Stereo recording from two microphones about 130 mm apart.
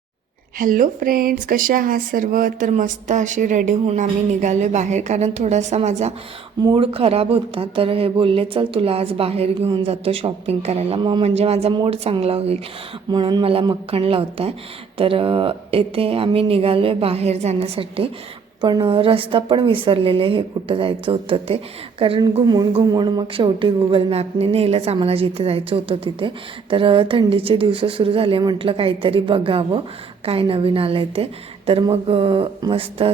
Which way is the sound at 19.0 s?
45° right (ahead or behind).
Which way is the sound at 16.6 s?
45° right (ahead or behind).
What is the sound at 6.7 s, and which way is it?
Speech, 50° right (ahead or behind).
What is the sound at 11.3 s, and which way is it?
Speech, 55° right (ahead or behind).